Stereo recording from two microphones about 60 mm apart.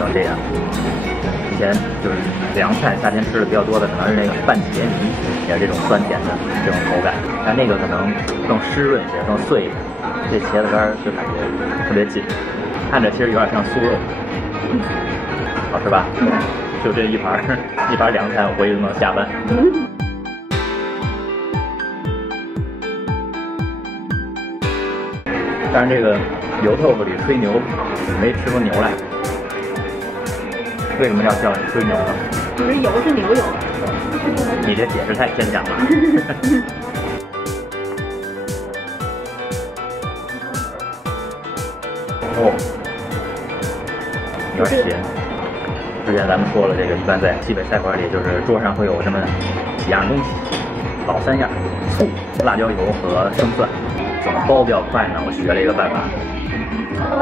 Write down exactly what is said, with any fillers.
这样。之前就是凉菜，夏天吃的比较多的可能是那个番茄泥，也是这种酸甜的这种口感，但那个可能更湿润一些，更碎一点。这茄子干就感觉特别紧，看着其实有点像酥肉，嗯，好吃吧？嗯，就这一盘一盘凉菜，我回去就能下饭。但是这个油豆腐里吹牛，没吃出牛来。为什么要叫吹牛呢？就是油是牛油。你这解释太牵强了。哦，有点咸。之前咱们说了，这个一般在西北菜馆里，就是桌上会有这么几样东西，老三样：醋、辣椒油和生蒜。怎么包比较快呢？我学了一个办法。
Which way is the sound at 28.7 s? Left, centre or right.
Centre.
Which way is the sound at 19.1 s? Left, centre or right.
Right.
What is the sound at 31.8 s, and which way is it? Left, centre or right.
Speech, centre.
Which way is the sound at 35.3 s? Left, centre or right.
Centre.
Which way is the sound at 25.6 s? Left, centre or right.
Right.